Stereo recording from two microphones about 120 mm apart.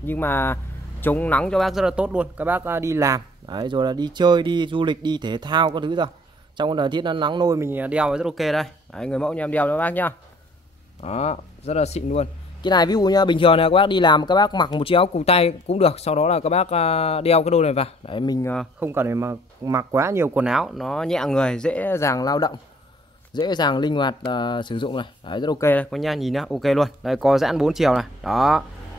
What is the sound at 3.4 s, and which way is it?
Speech, 40° right (ahead or behind).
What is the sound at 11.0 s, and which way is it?
Speech, 60° left (ahead or behind).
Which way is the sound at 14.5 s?
35° left (ahead or behind).